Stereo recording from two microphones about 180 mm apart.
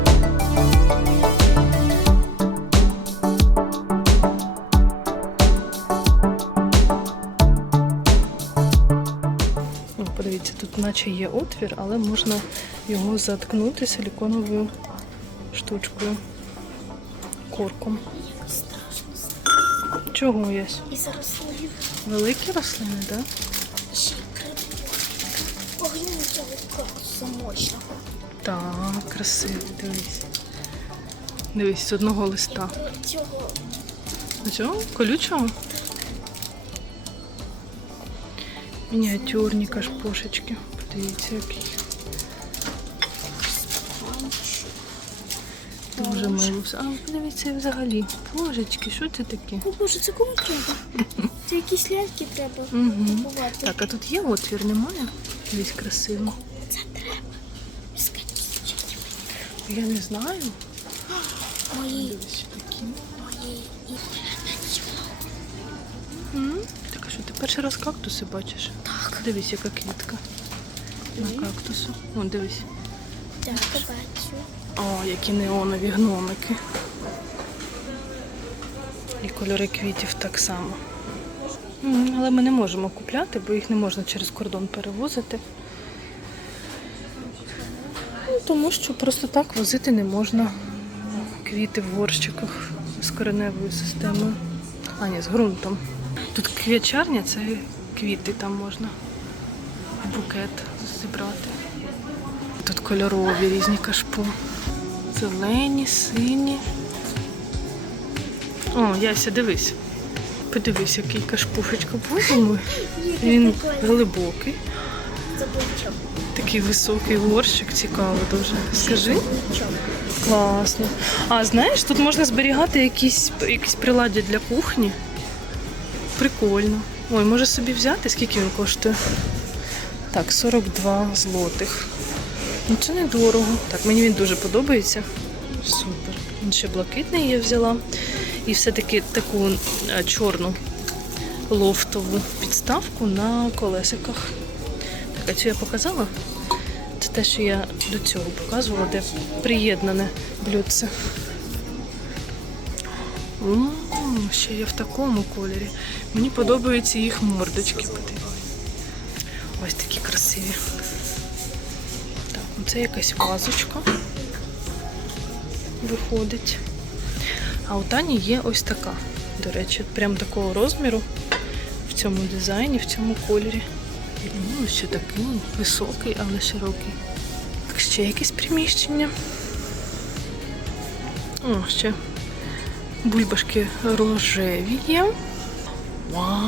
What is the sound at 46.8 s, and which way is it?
Speech, 15° left (ahead or behind).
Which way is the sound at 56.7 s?
55° left (ahead or behind).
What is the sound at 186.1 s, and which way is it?
Speech, 10° left (ahead or behind).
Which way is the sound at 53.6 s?
15° left (ahead or behind).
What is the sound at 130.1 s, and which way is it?
A woman's voice, 20° left (ahead or behind).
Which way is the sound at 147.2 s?
10° left (ahead or behind).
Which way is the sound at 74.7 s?
15° left (ahead or behind).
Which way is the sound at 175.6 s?
Centre (ahead or behind).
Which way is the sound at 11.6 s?
15° left (ahead or behind).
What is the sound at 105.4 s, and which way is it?
Speech, 5° left (ahead or behind).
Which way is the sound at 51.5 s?
65° left (ahead or behind).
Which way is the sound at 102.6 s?
15° left (ahead or behind).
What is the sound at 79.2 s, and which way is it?
Speech, 10° left (ahead or behind).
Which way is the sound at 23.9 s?
60° left (ahead or behind).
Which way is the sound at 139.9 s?
10° left (ahead or behind).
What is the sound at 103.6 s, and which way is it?
Speech, 15° left (ahead or behind).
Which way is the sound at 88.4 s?
35° left (ahead or behind).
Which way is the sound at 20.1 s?
5° left (ahead or behind).